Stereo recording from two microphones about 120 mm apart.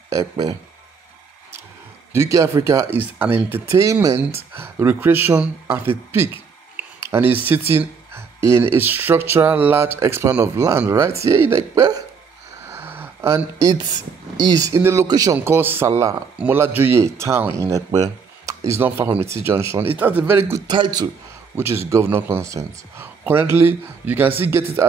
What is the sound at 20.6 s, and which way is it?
A man's voice, 40° right (ahead or behind).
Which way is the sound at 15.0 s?
30° right (ahead or behind).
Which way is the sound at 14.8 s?
20° right (ahead or behind).